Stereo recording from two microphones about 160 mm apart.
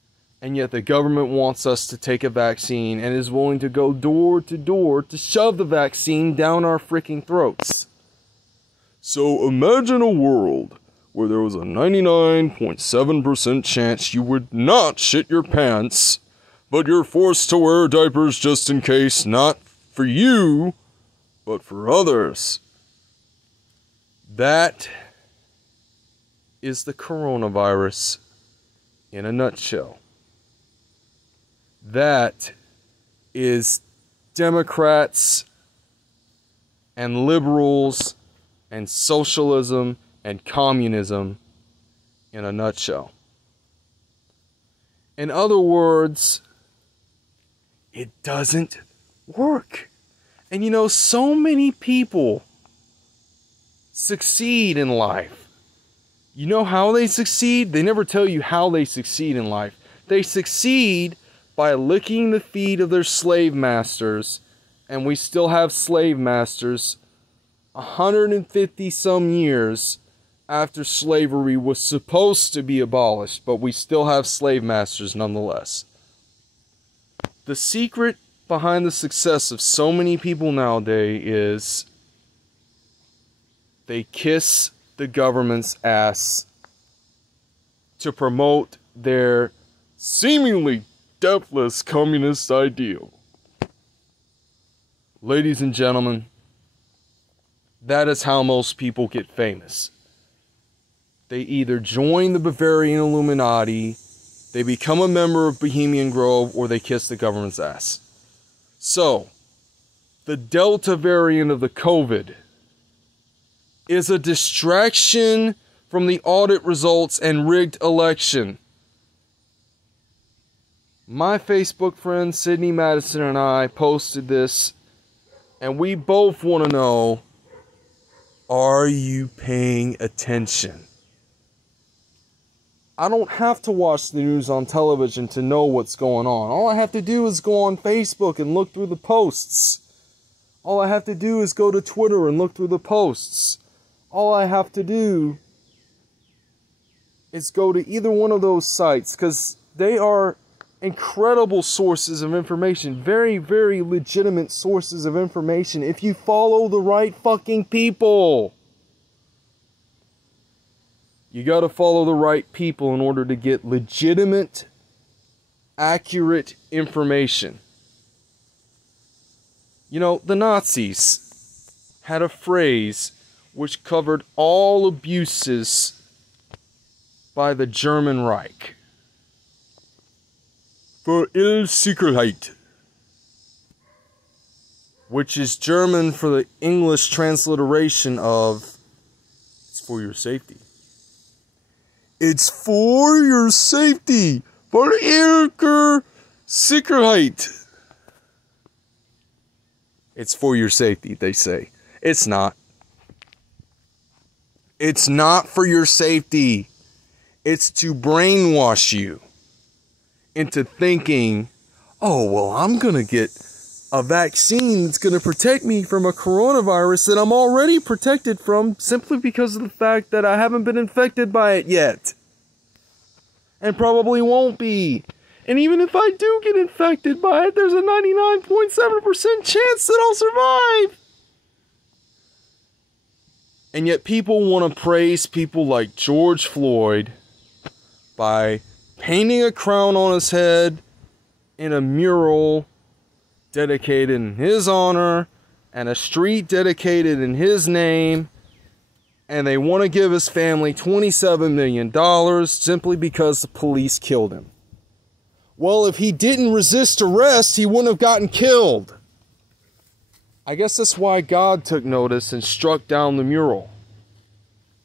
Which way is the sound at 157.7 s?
10° right (ahead or behind).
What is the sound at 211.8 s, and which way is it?
Speech, 15° right (ahead or behind).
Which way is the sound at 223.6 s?
20° right (ahead or behind).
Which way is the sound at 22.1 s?
5° left (ahead or behind).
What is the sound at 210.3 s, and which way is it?
Speech, centre (ahead or behind).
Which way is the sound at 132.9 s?
15° right (ahead or behind).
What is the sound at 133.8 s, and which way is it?
Speech, 45° right (ahead or behind).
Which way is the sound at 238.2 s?
5° left (ahead or behind).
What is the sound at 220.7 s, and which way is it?
Speech, 10° right (ahead or behind).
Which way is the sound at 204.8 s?
5° left (ahead or behind).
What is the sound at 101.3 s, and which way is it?
Speech, 5° right (ahead or behind).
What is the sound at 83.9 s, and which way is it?
Speech, 5° right (ahead or behind).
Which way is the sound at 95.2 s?
10° right (ahead or behind).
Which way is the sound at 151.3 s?
Centre (ahead or behind).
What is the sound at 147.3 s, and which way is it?
Speech, 25° right (ahead or behind).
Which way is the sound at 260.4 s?
25° right (ahead or behind).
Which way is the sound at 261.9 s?
10° right (ahead or behind).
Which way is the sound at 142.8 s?
5° right (ahead or behind).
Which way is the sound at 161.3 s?
10° right (ahead or behind).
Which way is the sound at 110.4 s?
Centre (ahead or behind).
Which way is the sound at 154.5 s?
25° right (ahead or behind).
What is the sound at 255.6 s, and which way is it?
Speech, 25° right (ahead or behind).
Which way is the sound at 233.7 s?
Centre (ahead or behind).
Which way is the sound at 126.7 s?
10° left (ahead or behind).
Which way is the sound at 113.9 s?
Centre (ahead or behind).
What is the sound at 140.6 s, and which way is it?
Speech, 20° right (ahead or behind).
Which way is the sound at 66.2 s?
10° right (ahead or behind).